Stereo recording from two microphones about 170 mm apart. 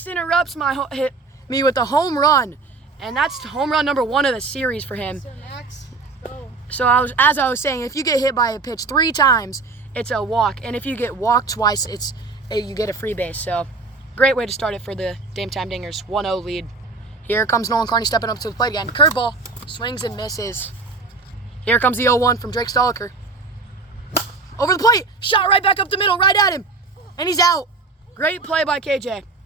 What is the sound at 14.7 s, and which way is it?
Speech, 5° left (ahead or behind).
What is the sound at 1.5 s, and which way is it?
Speech, 20° left (ahead or behind).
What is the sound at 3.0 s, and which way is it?
Speech, centre (ahead or behind).